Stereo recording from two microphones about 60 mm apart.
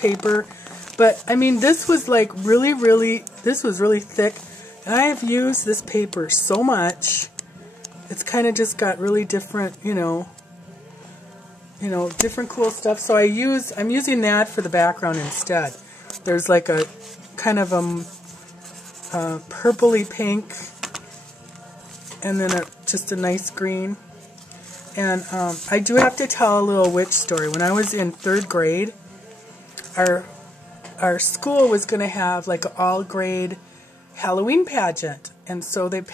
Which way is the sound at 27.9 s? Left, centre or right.
Left.